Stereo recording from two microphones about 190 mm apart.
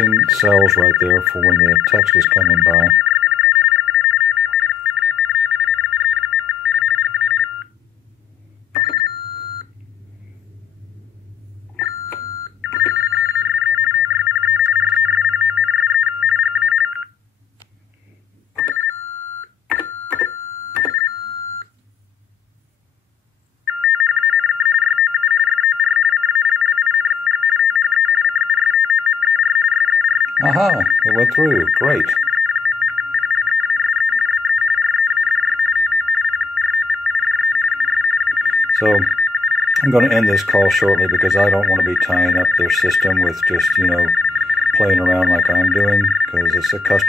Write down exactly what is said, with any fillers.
cells right there for when the text is coming by. Aha, it went through. Great. So I'm going to end this call shortly because I don't want to be tying up their system with just, you know, playing around like I'm doing, because it's a custom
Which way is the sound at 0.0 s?
5° right (ahead or behind).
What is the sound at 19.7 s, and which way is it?
Keyboard, 10° left (ahead or behind).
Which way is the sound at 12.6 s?
15° left (ahead or behind).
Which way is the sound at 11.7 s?
15° left (ahead or behind).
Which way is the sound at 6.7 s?
Centre (ahead or behind).